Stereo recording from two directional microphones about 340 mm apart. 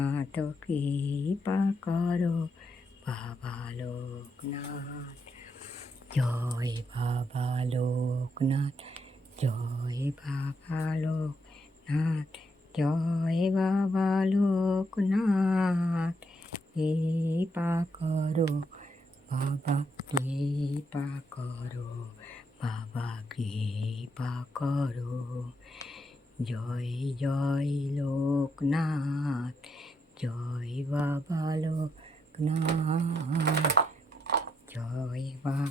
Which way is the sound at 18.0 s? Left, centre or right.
Centre.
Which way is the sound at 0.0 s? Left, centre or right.
Centre.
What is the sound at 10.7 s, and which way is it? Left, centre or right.
Mantra, centre.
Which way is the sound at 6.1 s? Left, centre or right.
Centre.